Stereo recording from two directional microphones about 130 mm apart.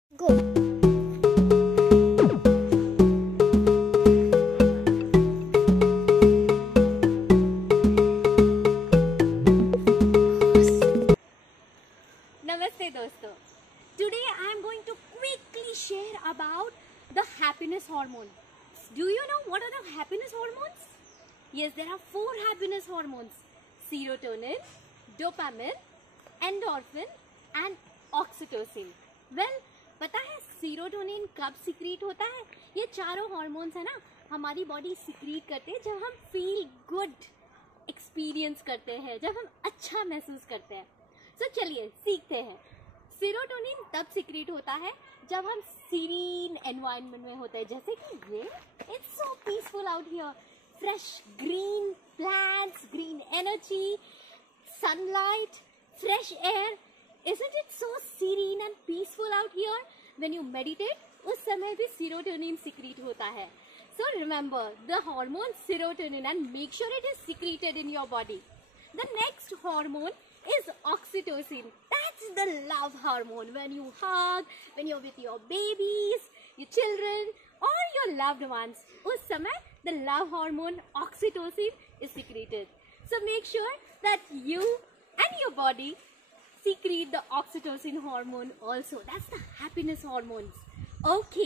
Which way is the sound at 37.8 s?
25° left (ahead or behind).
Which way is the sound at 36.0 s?
25° left (ahead or behind).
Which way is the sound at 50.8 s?
35° left (ahead or behind).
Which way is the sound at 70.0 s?
25° left (ahead or behind).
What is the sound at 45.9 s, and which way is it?
A woman's voice, 25° left (ahead or behind).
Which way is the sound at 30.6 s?
20° left (ahead or behind).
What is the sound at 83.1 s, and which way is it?
A woman's voice, 15° left (ahead or behind).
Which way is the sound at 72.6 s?
25° left (ahead or behind).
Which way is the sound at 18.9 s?
20° left (ahead or behind).